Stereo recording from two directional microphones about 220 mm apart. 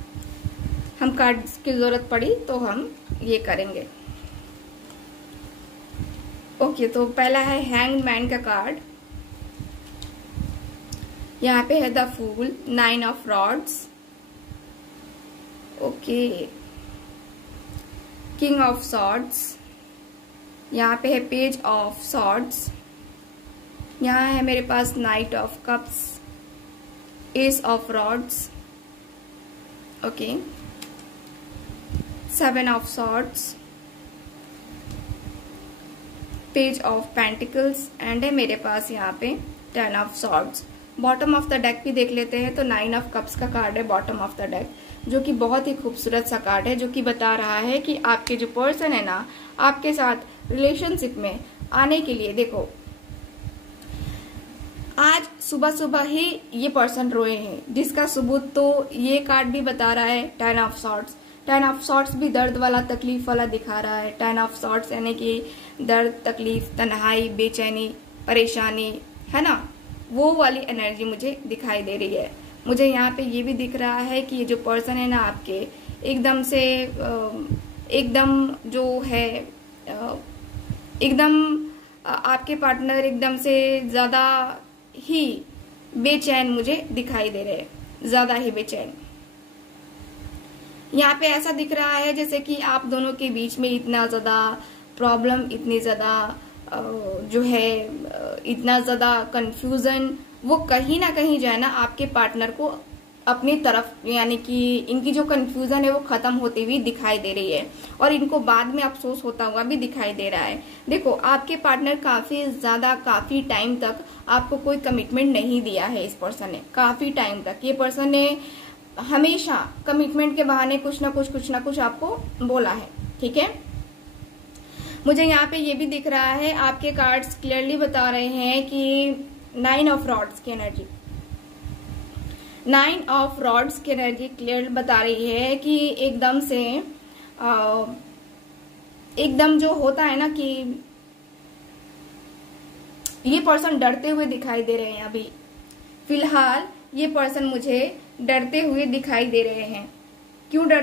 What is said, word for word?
हम कार्ड्स की ज़रूरत पड़ी तो हम ये करेंगे। ओके, तो पहला है हैंग्ड मैन का कार्ड। यहाँ पे है the fool, nine of rods, okay, king of swords, यहाँ पे है पेज ऑफ सॉर्ड्स, यहाँ है मेरे पास night of cups, S of rods, okay, seven of swords, page of pentacles and है मेरे पास यहाँ पे ten of swords. Bottom of the deck भी देख लेते हैं तो नाइन ऑफ कप्स का कार्ड है बॉटम ऑफ द डेक, जो कि बहुत ही खूबसूरत सा कार्ड है, जो कि बता रहा है कि आपके जो पर्सन है ना, आपके साथ रिलेशनशिप में आने के लिए, देखो आज सुबह सुबह ही ये पर्सन रोए हैं, जिसका सबूत तो ये कार्ड भी बता रहा है ten of swords. Ten of swords भी दर्द वाला, तकलीफ वाला दिखा रहा है। टेन ऑफ सॉर्ड्स यानी कि दर्द, तकलीफ, तन्हाई, बेचैनी, परेशानी, है ना, वो वाली एनर्जी मुझे दिखाई दे रही है। मुझे यहाँ पे ये भी दिख रहा है कि ये जो पर्सन है ना आपके, एकदम से एकदम जो है एकदम आपके पार्टनर एकदम से ज्यादा ही बेचैन मुझे दिखाई दे रहे हैं, ज्यादा ही बेचैन। यहाँ पे ऐसा दिख रहा है जैसे कि आप दोनों के बीच में इतना ज्यादा प्रॉब्लम, इतनी ज्यादा जो है इतना ज्यादा कंफ्यूजन, वो कहीं ना कहीं जो है ना आपके पार्टनर को अपनी तरफ, यानी कि इनकी जो कंफ्यूजन है वो खत्म होती हुई दिखाई दे रही है और इनको बाद में अफसोस होता हुआ भी दिखाई दे रहा है। देखो आपके पार्टनर काफी ज्यादा काफी टाइम तक आपको कोई कमिटमेंट नहीं दिया है। इस पर्सन ने काफी टाइम तक, ये पर्सन ने हमेशा कमिटमेंट के बहाने कुछ ना कुछ कुछ ना कुछ आपको बोला है, ठीक है। मुझे यहाँ पे ये भी दिख रहा है, आपके कार्ड्स क्लियरली बता रहे हैं कि नाइन ऑफ रॉड्स की एनर्जी, नाइन ऑफ रॉड्स की एनर्जी क्लियर बता रही है कि एकदम से आ, एकदम जो होता है ना कि ये पर्सन डरते हुए दिखाई दे रहे हैं। अभी फिलहाल ये पर्सन मुझे डरते हुए दिखाई दे रहे हैं। क्यों डर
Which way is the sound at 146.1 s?
35° left (ahead or behind).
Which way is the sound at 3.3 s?
35° left (ahead or behind).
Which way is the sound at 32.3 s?
35° left (ahead or behind).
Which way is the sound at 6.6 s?
35° left (ahead or behind).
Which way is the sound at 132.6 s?
25° left (ahead or behind).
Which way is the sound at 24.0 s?
40° left (ahead or behind).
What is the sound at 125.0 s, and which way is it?
A woman's voice, 30° left (ahead or behind).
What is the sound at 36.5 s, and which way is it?
A woman's voice, 40° left (ahead or behind).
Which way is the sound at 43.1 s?
30° left (ahead or behind).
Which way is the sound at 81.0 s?
35° left (ahead or behind).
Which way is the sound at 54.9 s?
25° left (ahead or behind).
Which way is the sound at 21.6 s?
40° left (ahead or behind).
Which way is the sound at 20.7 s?
40° left (ahead or behind).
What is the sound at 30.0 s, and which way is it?
A woman's voice, 40° left (ahead or behind).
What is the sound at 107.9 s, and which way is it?
A woman's voice, 30° left (ahead or behind).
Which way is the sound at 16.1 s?
35° left (ahead or behind).